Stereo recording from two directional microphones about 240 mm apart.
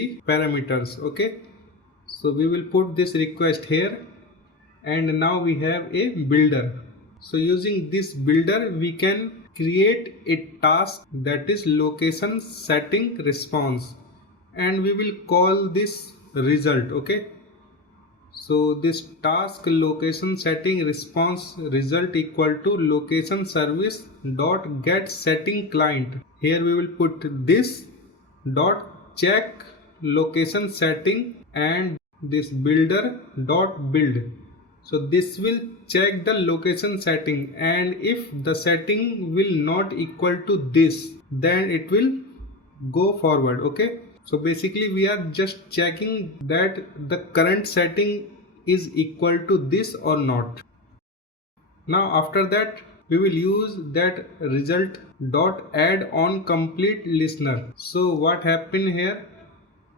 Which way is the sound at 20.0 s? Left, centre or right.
Left.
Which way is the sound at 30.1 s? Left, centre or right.
Left.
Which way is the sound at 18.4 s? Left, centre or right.
Left.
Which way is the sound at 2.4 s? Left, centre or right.
Left.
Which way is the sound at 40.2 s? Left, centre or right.
Left.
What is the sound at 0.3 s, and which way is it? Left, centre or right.
Speech, left.